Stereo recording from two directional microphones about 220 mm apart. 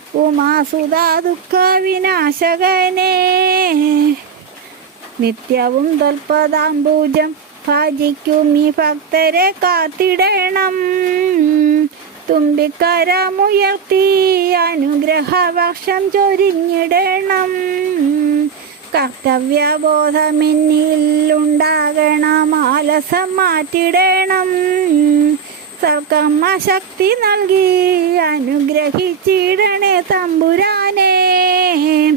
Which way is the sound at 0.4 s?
45° right (ahead or behind).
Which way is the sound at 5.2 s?
45° right (ahead or behind).